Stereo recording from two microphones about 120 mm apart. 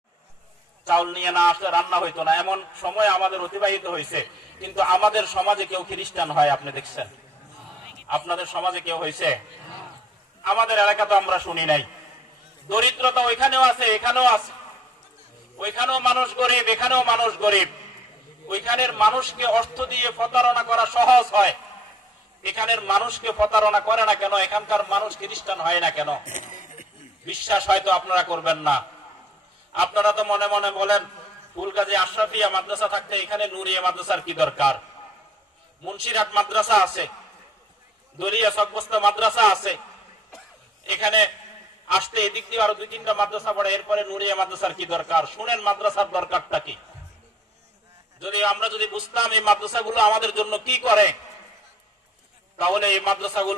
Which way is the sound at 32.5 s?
15° left (ahead or behind).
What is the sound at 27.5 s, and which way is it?
A man's voice, 10° right (ahead or behind).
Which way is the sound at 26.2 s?
90° left.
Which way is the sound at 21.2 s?
10° right (ahead or behind).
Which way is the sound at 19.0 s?
5° right (ahead or behind).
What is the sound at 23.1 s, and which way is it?
A man's voice, 10° right (ahead or behind).